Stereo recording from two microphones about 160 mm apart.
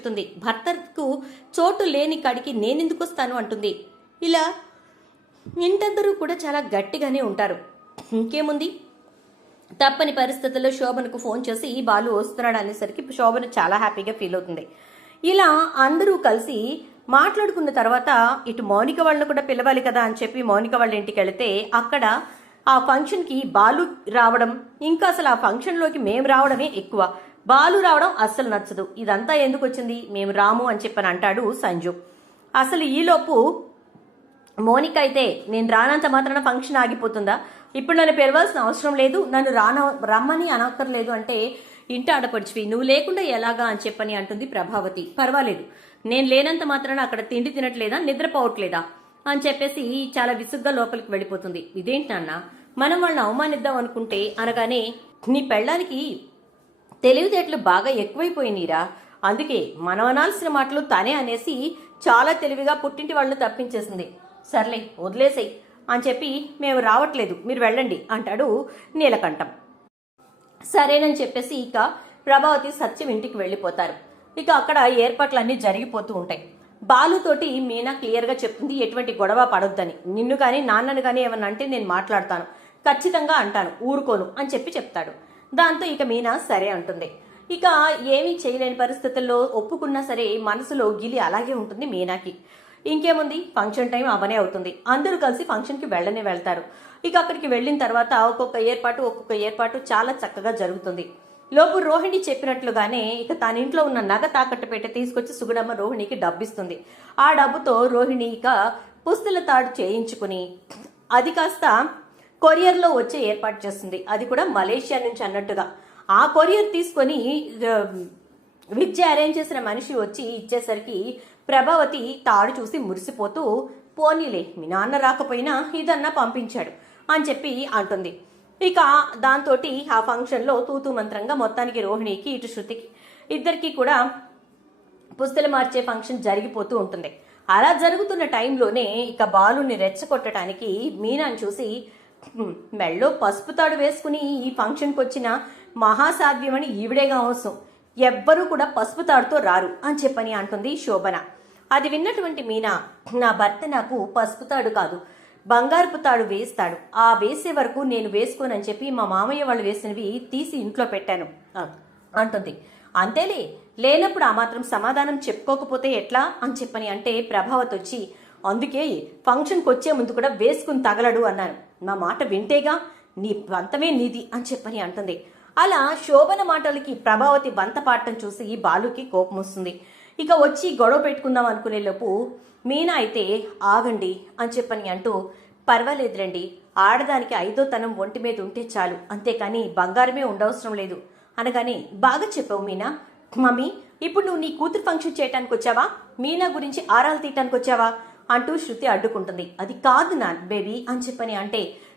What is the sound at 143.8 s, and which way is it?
A woman's voice, 25° right (ahead or behind).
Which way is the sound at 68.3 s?
10° right (ahead or behind).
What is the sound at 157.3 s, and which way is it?
A woman's voice, 5° left (ahead or behind).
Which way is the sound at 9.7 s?
5° right (ahead or behind).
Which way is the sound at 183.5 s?
Centre (ahead or behind).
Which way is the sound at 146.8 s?
15° left (ahead or behind).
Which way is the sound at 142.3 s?
10° left (ahead or behind).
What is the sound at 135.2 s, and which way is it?
A woman's voice, 10° left (ahead or behind).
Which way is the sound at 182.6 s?
15° left (ahead or behind).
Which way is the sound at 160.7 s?
Centre (ahead or behind).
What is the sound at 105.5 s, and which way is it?
A woman's voice, 10° left (ahead or behind).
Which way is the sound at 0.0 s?
5° right (ahead or behind).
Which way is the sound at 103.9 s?
35° right (ahead or behind).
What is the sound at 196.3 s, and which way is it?
A woman's voice, centre (ahead or behind).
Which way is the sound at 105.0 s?
Centre (ahead or behind).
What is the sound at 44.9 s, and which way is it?
A woman's voice, 25° right (ahead or behind).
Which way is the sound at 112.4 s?
Centre (ahead or behind).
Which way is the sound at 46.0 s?
5° right (ahead or behind).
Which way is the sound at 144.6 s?
10° left (ahead or behind).